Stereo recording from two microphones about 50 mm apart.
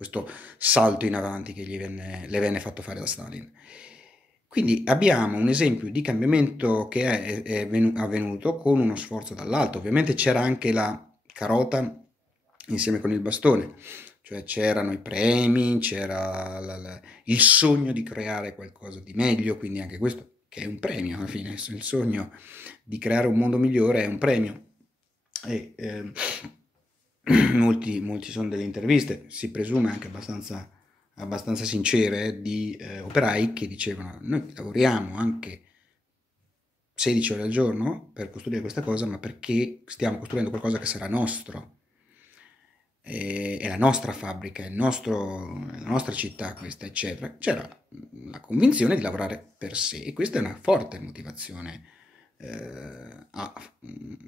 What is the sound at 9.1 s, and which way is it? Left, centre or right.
Speech, centre.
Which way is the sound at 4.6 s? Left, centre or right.
Right.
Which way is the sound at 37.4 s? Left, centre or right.
Right.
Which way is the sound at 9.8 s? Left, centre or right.
Right.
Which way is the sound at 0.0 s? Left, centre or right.
Right.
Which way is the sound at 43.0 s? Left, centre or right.
Right.